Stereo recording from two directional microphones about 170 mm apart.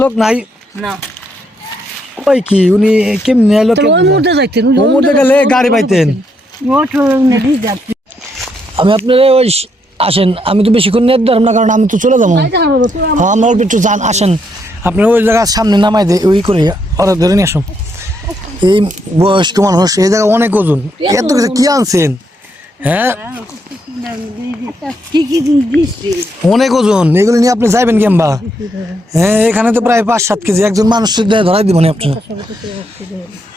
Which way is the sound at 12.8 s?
45° right (ahead or behind).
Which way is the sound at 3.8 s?
90° right.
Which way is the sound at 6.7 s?
5° right (ahead or behind).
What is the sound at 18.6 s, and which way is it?
A man's voice, 25° right (ahead or behind).